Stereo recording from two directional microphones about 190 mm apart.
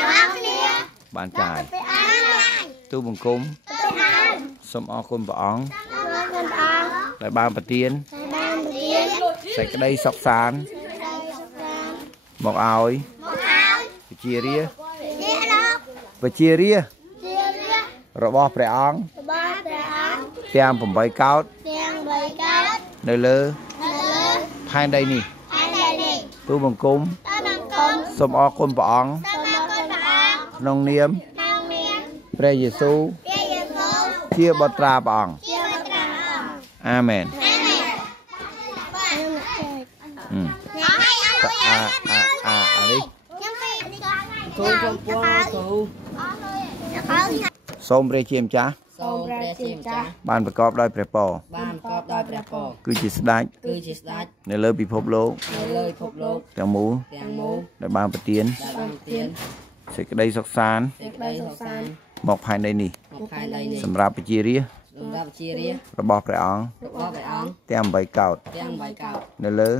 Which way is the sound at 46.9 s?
5° right (ahead or behind).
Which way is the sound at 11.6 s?
25° right (ahead or behind).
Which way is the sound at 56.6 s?
5° right (ahead or behind).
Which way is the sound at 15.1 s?
15° right (ahead or behind).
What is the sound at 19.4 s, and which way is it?
Child singing, 10° right (ahead or behind).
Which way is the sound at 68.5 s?
25° right (ahead or behind).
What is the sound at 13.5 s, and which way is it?
Cat, 15° right (ahead or behind).